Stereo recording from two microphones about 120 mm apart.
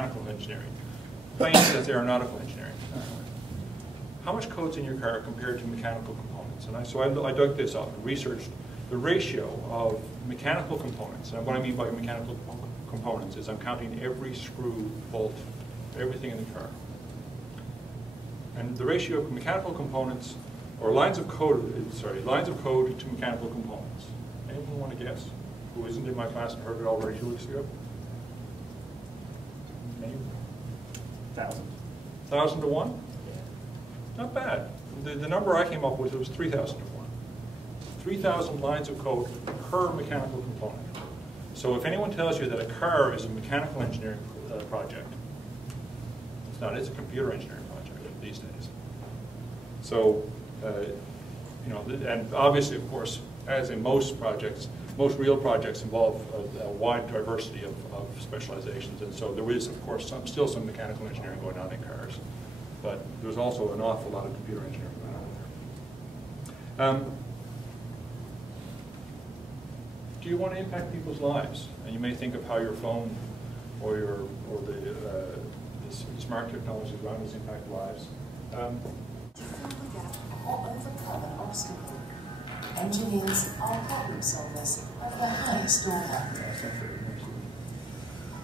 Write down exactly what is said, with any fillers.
mechanical engineering. Plain says aeronautical engineering. How much code's in your car compared to mechanical components? And I, so I, I dug this up and researched the ratio of mechanical components. And what I mean by mechanical components is I'm counting every screw, bolt, everything in the car. And the ratio of mechanical components, or lines of code, sorry, lines of code to mechanical components. Anyone want to guess? Who isn't in my class and heard it already two weeks ago? Maybe. Thousand. Thousand to one? Yeah. Not bad. The, the number I came up with was three thousand to one. three thousand lines of code per mechanical component. So if anyone tells you that a car is a mechanical engineering uh, project, it's not. It's a computer engineering project these days. So, uh, you know, and obviously, of course, as in most projects, most real projects involve a, a wide diversity of, of specializations, and so there is, of course, some, still some mechanical engineering going on in cars, but there's also an awful lot of computer engineering going on there. Um, do you want to impact people's lives? And you may think of how your phone or your or the, uh, the smart technologies around us impact lives. Um, to fill the gap or overcome an obstacle, engineers are problem solvers of the highest order.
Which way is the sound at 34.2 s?
Centre (ahead or behind).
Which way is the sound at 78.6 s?
5° left (ahead or behind).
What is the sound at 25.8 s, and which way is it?
Speech, centre (ahead or behind).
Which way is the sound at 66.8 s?
5° left (ahead or behind).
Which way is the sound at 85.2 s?
40° left (ahead or behind).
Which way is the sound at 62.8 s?
Centre (ahead or behind).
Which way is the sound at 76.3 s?
5° left (ahead or behind).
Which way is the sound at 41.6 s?
Centre (ahead or behind).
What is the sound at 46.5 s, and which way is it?
A man's voice, centre (ahead or behind).